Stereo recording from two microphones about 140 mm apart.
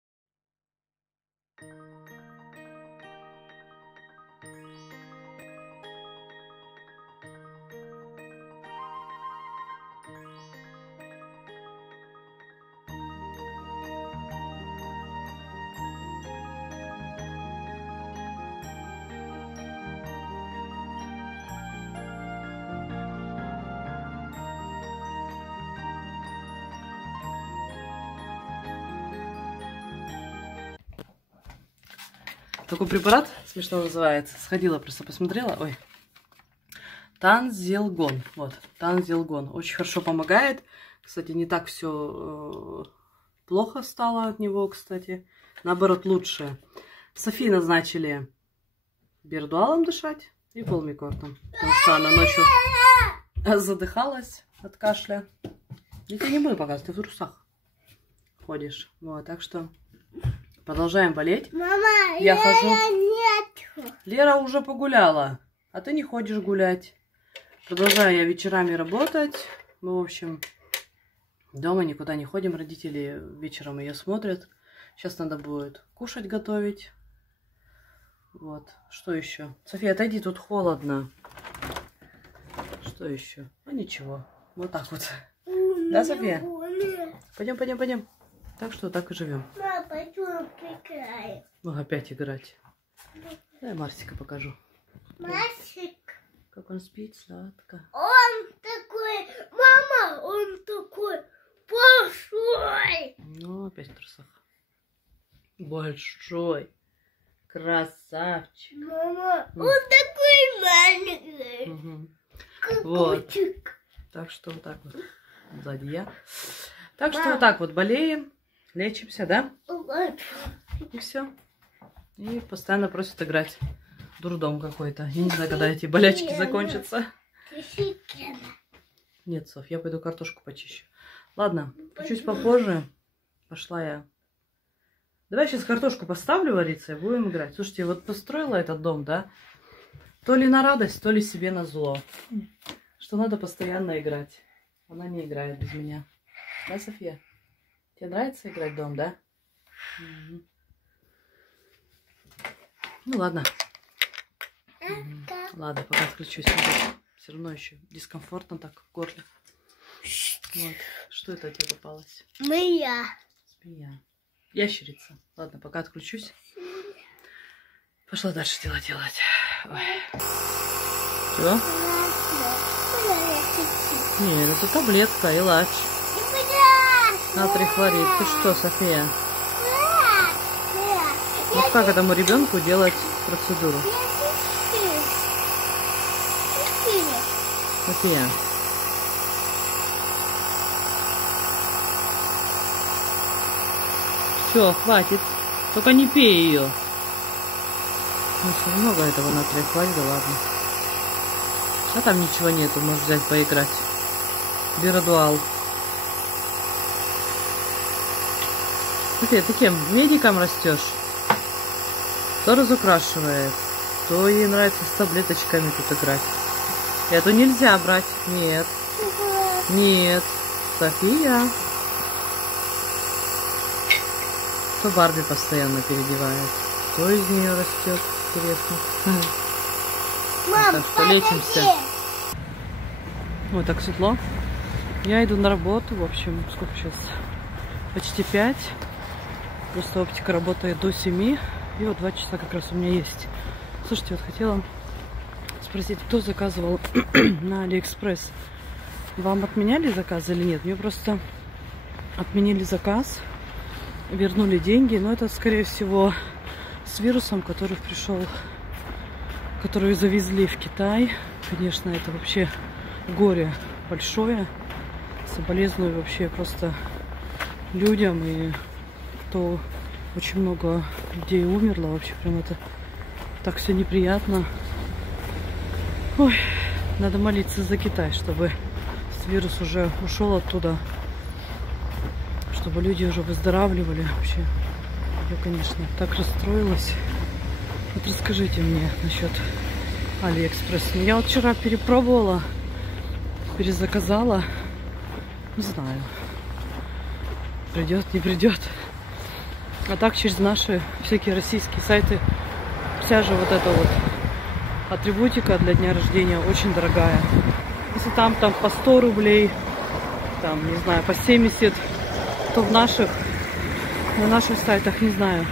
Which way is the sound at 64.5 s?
10° right (ahead or behind).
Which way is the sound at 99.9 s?
Centre (ahead or behind).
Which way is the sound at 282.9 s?
10° right (ahead or behind).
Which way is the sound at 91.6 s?
5° right (ahead or behind).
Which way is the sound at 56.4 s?
15° right (ahead or behind).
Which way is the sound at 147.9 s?
35° left (ahead or behind).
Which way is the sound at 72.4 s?
5° right (ahead or behind).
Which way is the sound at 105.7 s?
10° right (ahead or behind).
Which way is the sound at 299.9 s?
10° right (ahead or behind).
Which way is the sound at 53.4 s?
15° right (ahead or behind).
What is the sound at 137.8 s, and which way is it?
Speech, 5° left (ahead or behind).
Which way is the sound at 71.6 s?
15° right (ahead or behind).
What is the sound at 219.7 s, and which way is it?
Speech, 25° left (ahead or behind).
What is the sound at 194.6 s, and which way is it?
Speech, 45° left (ahead or behind).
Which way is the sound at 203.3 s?
25° left (ahead or behind).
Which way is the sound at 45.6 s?
10° right (ahead or behind).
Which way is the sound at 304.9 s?
10° right (ahead or behind).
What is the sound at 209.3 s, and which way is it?
Speech, 30° left (ahead or behind).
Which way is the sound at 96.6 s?
40° left (ahead or behind).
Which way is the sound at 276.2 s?
15° right (ahead or behind).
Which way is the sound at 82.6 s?
15° right (ahead or behind).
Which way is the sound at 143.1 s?
40° left (ahead or behind).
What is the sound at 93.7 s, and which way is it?
Speech, 25° left (ahead or behind).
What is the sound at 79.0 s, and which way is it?
Speech, 5° right (ahead or behind).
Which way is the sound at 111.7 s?
5° right (ahead or behind).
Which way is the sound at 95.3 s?
30° left (ahead or behind).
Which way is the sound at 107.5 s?
45° left (ahead or behind).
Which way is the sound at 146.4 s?
20° right (ahead or behind).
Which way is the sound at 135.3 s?
20° right (ahead or behind).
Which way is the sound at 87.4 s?
5° right (ahead or behind).